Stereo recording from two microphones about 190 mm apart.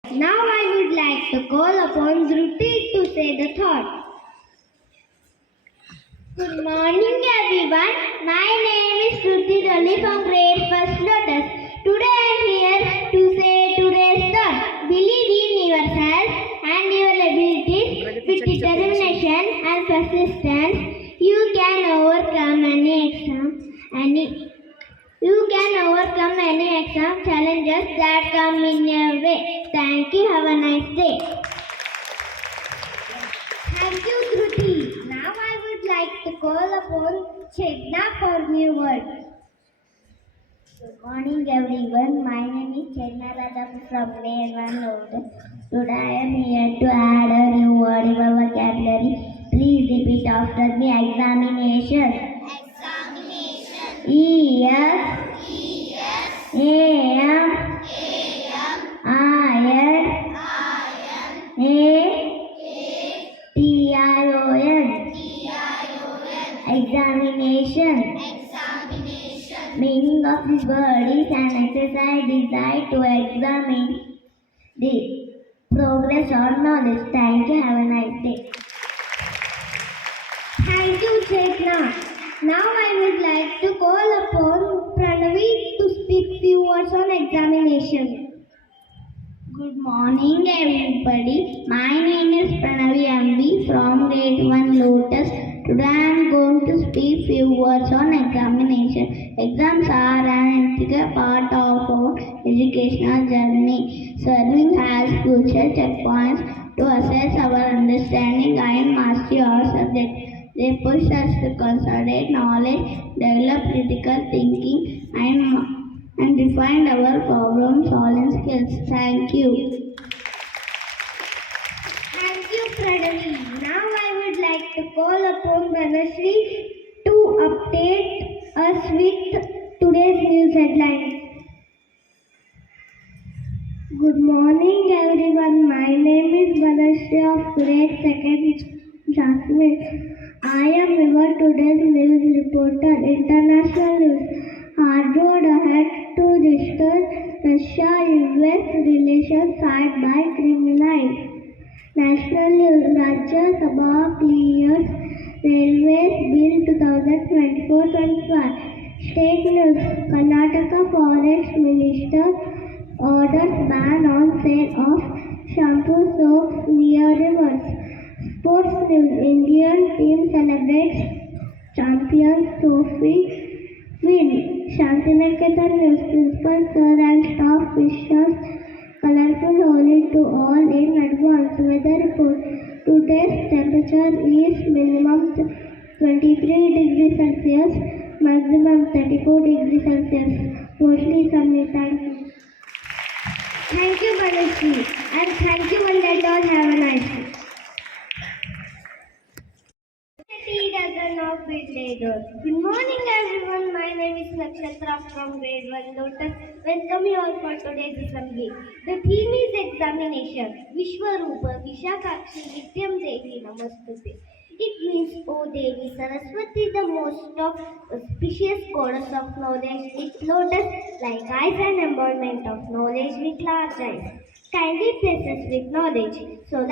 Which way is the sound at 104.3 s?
60° left (ahead or behind).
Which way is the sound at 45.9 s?
60° left (ahead or behind).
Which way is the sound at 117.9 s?
60° left (ahead or behind).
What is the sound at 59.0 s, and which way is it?
Child singing, 55° left (ahead or behind).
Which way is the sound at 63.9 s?
55° left (ahead or behind).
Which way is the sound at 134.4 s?
55° left (ahead or behind).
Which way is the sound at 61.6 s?
55° left (ahead or behind).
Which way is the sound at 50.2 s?
55° left (ahead or behind).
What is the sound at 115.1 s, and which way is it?
Music, 60° left (ahead or behind).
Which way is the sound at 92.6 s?
60° left (ahead or behind).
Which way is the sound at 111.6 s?
60° left (ahead or behind).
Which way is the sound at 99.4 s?
60° left (ahead or behind).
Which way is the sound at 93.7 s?
55° left (ahead or behind).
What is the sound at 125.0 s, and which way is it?
A woman's voice, 55° left (ahead or behind).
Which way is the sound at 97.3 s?
55° left (ahead or behind).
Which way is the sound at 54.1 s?
55° left (ahead or behind).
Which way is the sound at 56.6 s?
55° left (ahead or behind).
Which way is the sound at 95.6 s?
60° left (ahead or behind).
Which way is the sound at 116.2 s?
60° left (ahead or behind).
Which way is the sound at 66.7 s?
60° left (ahead or behind).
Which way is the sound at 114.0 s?
60° left (ahead or behind).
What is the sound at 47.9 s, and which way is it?
Music, 60° left (ahead or behind).